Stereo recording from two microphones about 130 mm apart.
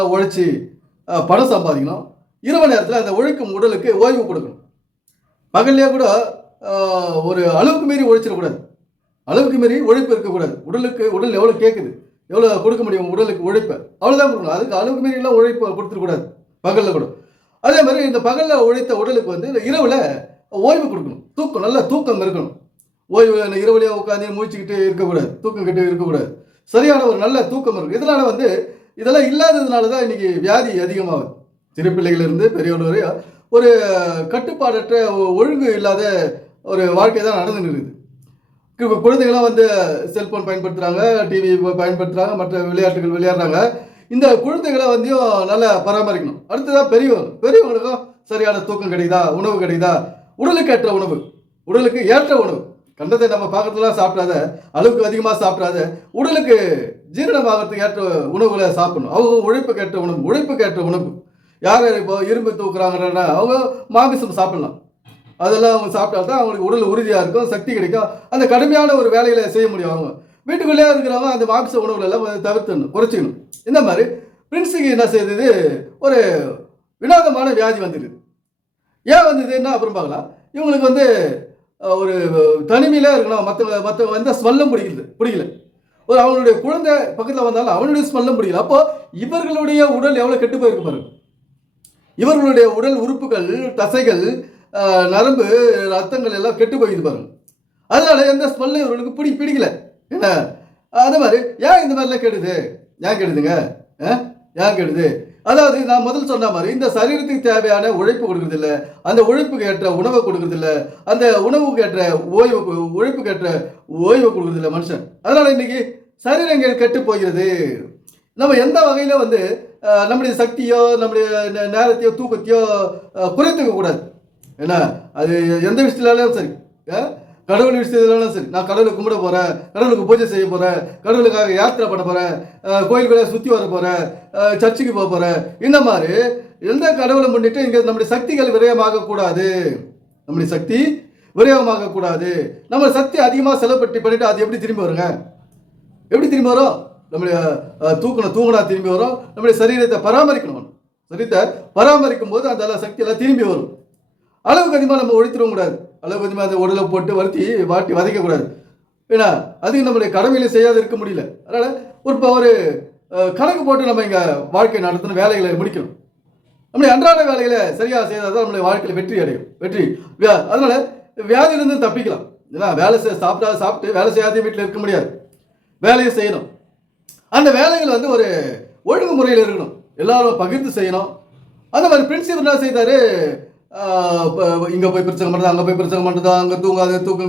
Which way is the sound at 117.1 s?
5° right (ahead or behind).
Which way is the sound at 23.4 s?
5° right (ahead or behind).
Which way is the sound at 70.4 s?
10° right (ahead or behind).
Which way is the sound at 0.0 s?
5° right (ahead or behind).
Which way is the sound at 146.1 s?
5° right (ahead or behind).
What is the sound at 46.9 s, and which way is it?
A man's voice, 5° right (ahead or behind).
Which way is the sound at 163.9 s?
10° right (ahead or behind).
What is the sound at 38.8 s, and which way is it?
A man's voice, 10° right (ahead or behind).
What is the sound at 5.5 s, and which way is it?
A man's voice, 5° right (ahead or behind).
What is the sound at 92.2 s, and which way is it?
A man's voice, 5° right (ahead or behind).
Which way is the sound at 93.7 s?
5° right (ahead or behind).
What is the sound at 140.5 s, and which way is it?
A man's voice, 5° right (ahead or behind).